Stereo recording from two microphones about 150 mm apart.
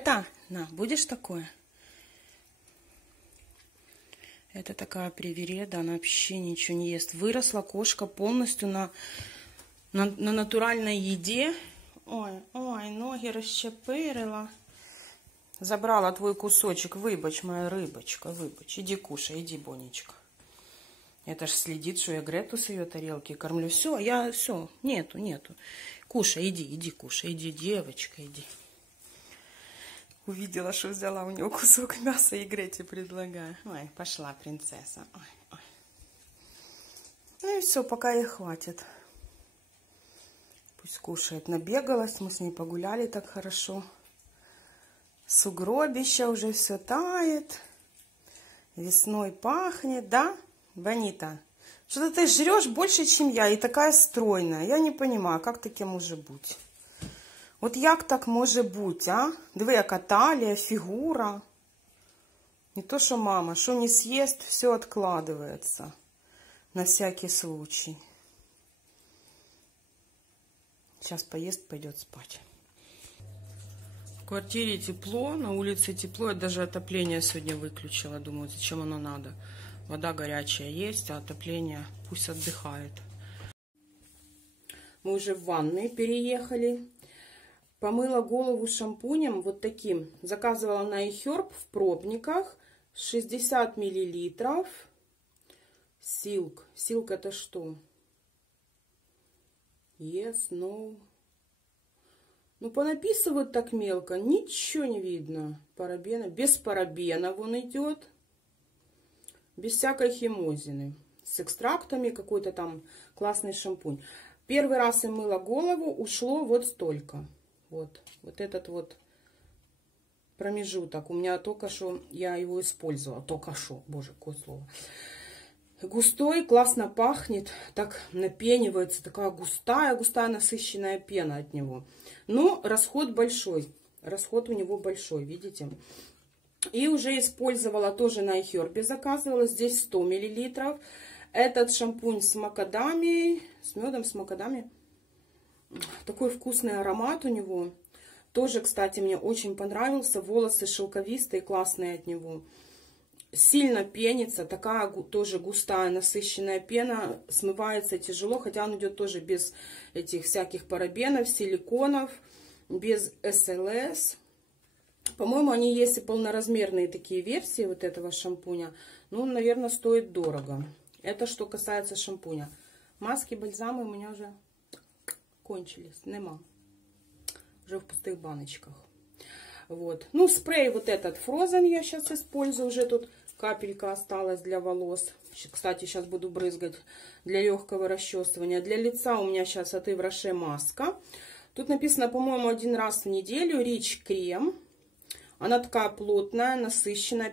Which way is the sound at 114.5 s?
5° left (ahead or behind).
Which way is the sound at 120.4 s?
Centre (ahead or behind).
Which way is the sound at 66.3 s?
20° left (ahead or behind).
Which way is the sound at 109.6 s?
Centre (ahead or behind).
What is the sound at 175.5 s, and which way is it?
Speech, 5° left (ahead or behind).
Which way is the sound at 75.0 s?
5° right (ahead or behind).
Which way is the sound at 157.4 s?
15° left (ahead or behind).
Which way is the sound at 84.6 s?
5° left (ahead or behind).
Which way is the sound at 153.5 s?
Centre (ahead or behind).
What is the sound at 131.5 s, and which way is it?
Speech, centre (ahead or behind).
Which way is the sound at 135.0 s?
Centre (ahead or behind).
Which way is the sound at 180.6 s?
10° left (ahead or behind).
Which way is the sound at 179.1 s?
Centre (ahead or behind).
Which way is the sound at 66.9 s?
15° left (ahead or behind).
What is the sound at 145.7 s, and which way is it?
Speech, 5° left (ahead or behind).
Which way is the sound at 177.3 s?
Centre (ahead or behind).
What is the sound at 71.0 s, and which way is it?
Speech, 20° left (ahead or behind).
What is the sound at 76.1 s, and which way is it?
Speech, 15° left (ahead or behind).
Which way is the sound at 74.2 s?
10° left (ahead or behind).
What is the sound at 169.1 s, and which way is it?
A woman's voice, centre (ahead or behind).